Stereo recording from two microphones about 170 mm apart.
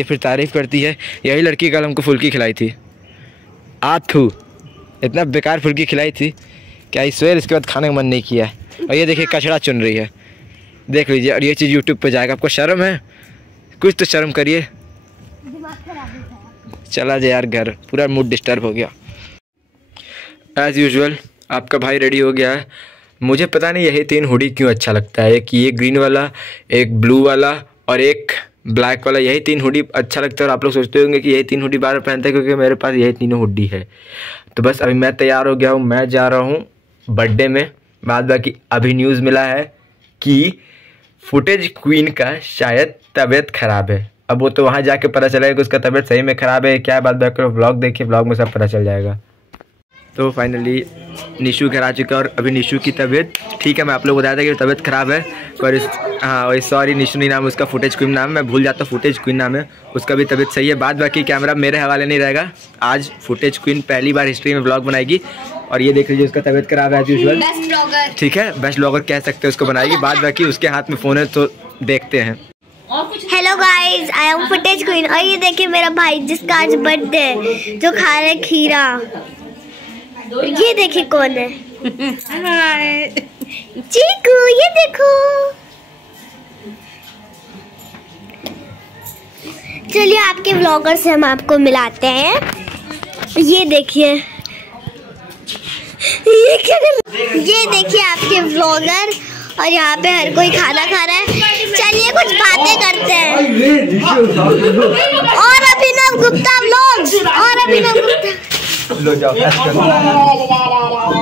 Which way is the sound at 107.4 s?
5° left (ahead or behind).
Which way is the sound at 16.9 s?
5° right (ahead or behind).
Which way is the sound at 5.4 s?
5° right (ahead or behind).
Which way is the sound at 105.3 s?
Centre (ahead or behind).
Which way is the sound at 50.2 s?
5° right (ahead or behind).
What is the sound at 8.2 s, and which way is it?
Speech, 5° right (ahead or behind).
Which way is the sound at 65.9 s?
50° left (ahead or behind).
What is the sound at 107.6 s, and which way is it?
A woman's voice, centre (ahead or behind).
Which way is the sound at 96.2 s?
10° right (ahead or behind).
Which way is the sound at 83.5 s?
5° left (ahead or behind).